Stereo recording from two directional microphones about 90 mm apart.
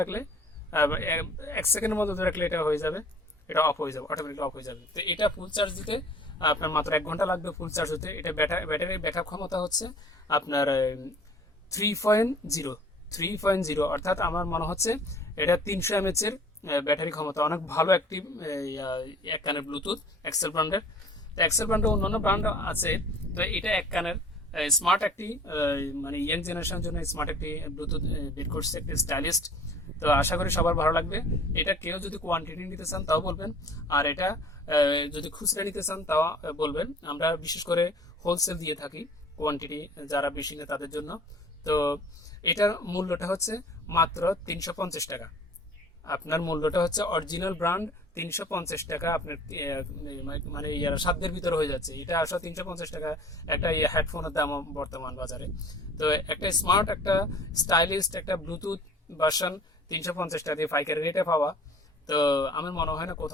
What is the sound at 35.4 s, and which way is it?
Speech, 35° left (ahead or behind).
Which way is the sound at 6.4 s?
50° left (ahead or behind).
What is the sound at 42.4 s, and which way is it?
Speech, 40° left (ahead or behind).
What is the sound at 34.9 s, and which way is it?
Speech, 60° left (ahead or behind).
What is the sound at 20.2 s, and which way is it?
Speech, 40° left (ahead or behind).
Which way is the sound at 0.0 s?
30° left (ahead or behind).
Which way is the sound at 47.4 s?
30° left (ahead or behind).